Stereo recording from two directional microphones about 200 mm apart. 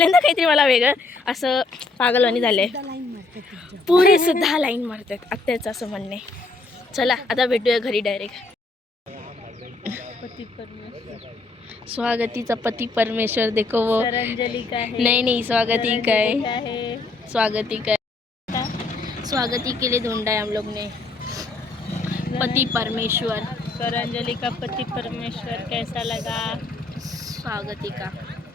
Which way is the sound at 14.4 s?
25° left (ahead or behind).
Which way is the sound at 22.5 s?
10° right (ahead or behind).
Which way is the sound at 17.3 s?
5° right (ahead or behind).